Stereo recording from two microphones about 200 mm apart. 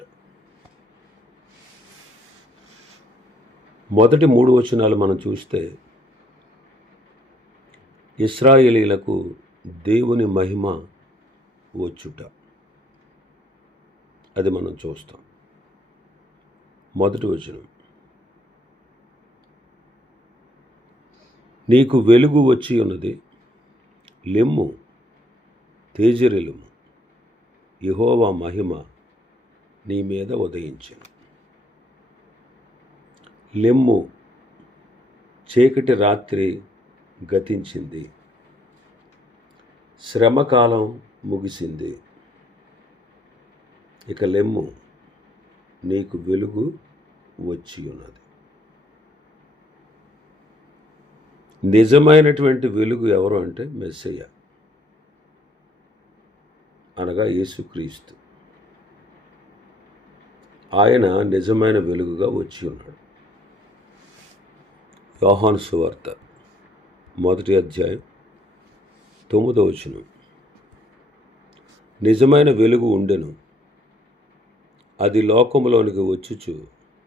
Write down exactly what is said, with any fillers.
మొదటి మూడు వచనాలు మనం చూస్తే ఇశ్రాయేలీలకు దేవుని మహిమ వచ్చుట, అది మనం చూస్తాం. మొదటి వచనం, నీకు వెలుగు వచ్చి ఉన్నది, లెమ్ము తేజరిలుము, యెహోవా మహిమ నీ మీద ఉదయించెను. లెమ్ము, చీకటి రాత్రి గతించింది, శ్రమకాలం ముగిసింది, ఇక లెమ్ము, నీకు వెలుగు వచ్చి ఉన్నది. నిజమైనటువంటి వెలుగు ఎవరు అంటే మెస్సయ్య, అనగా యేసుక్రీస్తు. ఆయన నిజమైన వెలుగుగా వచ్చి ఉన్నాడు. యోహాను సువార్త మొదటి అధ్యాయం తొమ్మిదవ వచనం, నిజమైన వెలుగు ఉండెను, అది లోకములోనికి వచ్చుచు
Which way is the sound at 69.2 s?
30° right (ahead or behind).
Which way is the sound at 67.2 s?
25° right (ahead or behind).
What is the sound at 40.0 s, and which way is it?
Speech, 25° right (ahead or behind).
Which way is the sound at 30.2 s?
30° right (ahead or behind).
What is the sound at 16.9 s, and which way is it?
Speech, 25° right (ahead or behind).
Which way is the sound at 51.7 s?
30° right (ahead or behind).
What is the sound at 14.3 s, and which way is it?
Speech, 25° right (ahead or behind).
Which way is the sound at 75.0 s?
30° right (ahead or behind).